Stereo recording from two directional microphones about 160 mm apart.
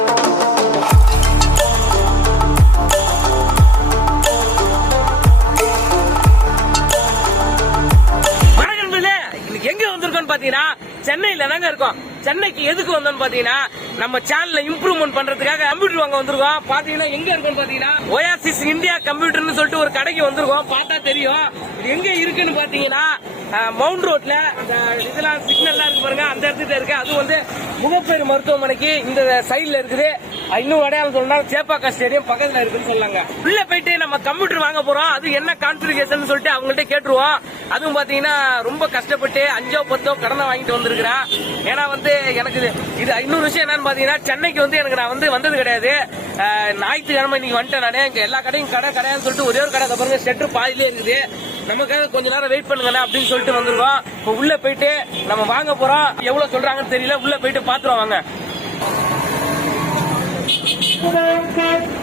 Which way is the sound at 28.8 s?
5° right (ahead or behind).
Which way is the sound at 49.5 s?
10° right (ahead or behind).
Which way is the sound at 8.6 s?
10° right (ahead or behind).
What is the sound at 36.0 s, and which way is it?
A man's voice, 10° left (ahead or behind).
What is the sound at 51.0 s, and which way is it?
Speech, 75° left (ahead or behind).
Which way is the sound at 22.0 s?
90° left.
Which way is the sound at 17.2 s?
60° left (ahead or behind).